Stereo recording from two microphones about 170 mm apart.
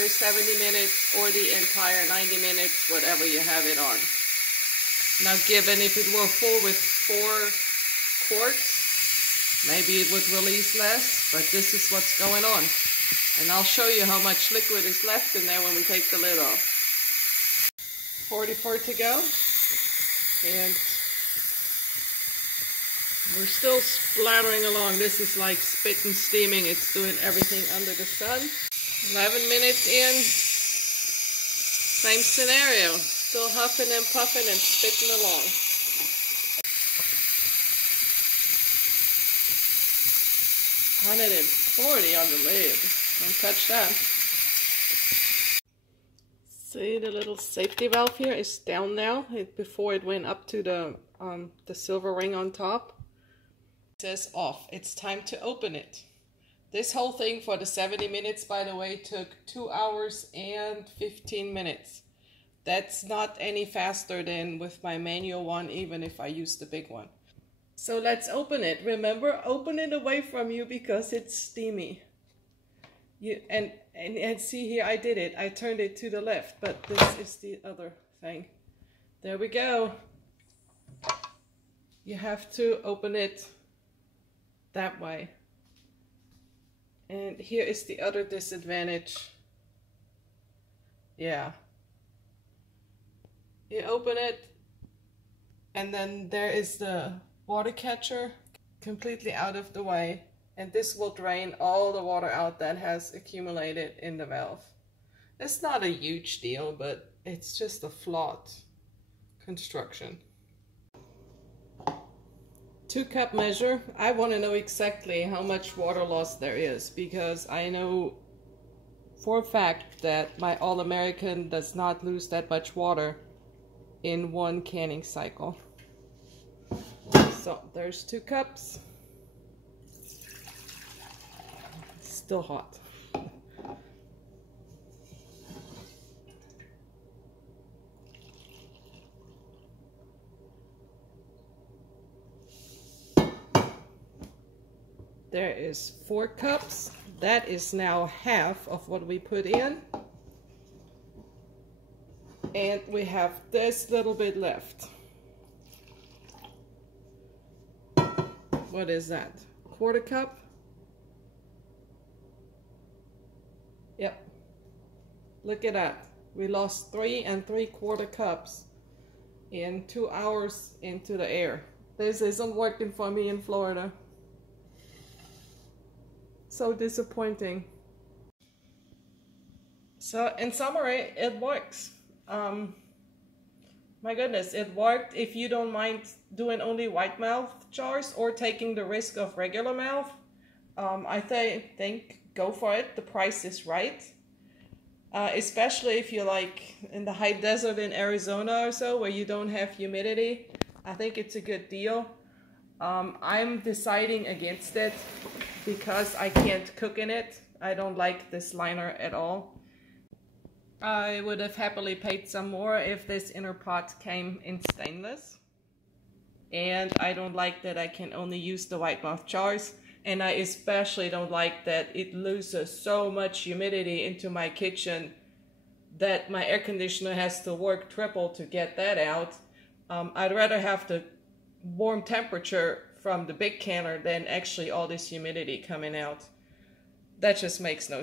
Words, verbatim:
seventy minutes or the entire ninety minutes, whatever you have it on. Now, given if it were full with four quarts, maybe it would release less, but this is what's going on. And I'll show you how much liquid is left in there when we take the lid off. forty-four to go, and we're still splattering along. This is like spit and steaming. It's doing everything under the sun. eleven minutes in, same scenario. Still huffing and puffing and spitting along. one hundred forty on the lid. Don't touch that. See, the little safety valve here is down now. It, before it went up to the um, the silver ring on top. It says off. It's time to open it. This whole thing for the seventy minutes, by the way, took two hours and fifteen minutes. That's not any faster than with my manual one, even if I use the big one. So let's open it. Remember, open it away from you because it's steamy. You, and, and, and see here, I did it. I turned it to the left, but this is the other thing. There we go. You have to open it that way. And here is the other disadvantage. Yeah. You open it, and then there is the water catcher completely out of the way, and this will drain all the water out that has accumulated in the valve. It's not a huge deal, but it's just a flawed construction. Two cup measure. I want to know exactly how much water loss there is, because I know for a fact that my All-American does not lose that much water in one canning cycle. So there's two cups. Still hot. There is four cups. That is now half of what we put in. And we have this little bit left. What is that? Quarter cup? Yep. Look at that. We lost three and three quarter cups in two hours into the air. This isn't working for me in Florida. So disappointing. So in summary, it works. Um, my goodness, it worked if you don't mind doing only white mouth jars or taking the risk of regular mouth. Um, I th think go for it. The price is right. Uh, especially if you're like in the high desert in Arizona or so where you don't have humidity. I think it's a good deal. Um, I'm deciding against it because I can't cook in it. I don't like this liner at all. I would have happily paid some more if this inner pot came in stainless. And I don't like that I can only use the white mouth jars. And I especially don't like that it loses so much humidity into my kitchen that my air conditioner has to work triple to get that out. Um, I'd rather have the warm temperature from the big canner than actually all this humidity coming out. That just makes no sense.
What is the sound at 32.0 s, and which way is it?
Speech, centre (ahead or behind).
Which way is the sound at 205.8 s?
10° left (ahead or behind).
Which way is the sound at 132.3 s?
35° right (ahead or behind).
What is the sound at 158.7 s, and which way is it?
Speech, 50° right (ahead or behind).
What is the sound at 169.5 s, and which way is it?
A woman's voice, 45° right (ahead or behind).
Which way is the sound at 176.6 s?
15° right (ahead or behind).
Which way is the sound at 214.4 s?
5° left (ahead or behind).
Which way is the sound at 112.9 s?
35° right (ahead or behind).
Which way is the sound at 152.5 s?
45° right (ahead or behind).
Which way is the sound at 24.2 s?
Centre (ahead or behind).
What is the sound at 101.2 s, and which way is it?
Speech, 10° left (ahead or behind).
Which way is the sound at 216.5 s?
5° left (ahead or behind).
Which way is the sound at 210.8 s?
10° left (ahead or behind).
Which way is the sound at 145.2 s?
40° right (ahead or behind).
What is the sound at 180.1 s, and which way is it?
Speech, centre (ahead or behind).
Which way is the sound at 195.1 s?
5° left (ahead or behind).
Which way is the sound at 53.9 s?
5° right (ahead or behind).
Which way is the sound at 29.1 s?
Centre (ahead or behind).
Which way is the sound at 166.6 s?
30° right (ahead or behind).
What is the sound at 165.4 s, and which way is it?
Speech, 35° right (ahead or behind).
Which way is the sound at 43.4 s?
Centre (ahead or behind).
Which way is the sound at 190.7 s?
5° left (ahead or behind).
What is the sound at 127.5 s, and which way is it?
Speech, 40° right (ahead or behind).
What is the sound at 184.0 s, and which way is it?
Speech, centre (ahead or behind).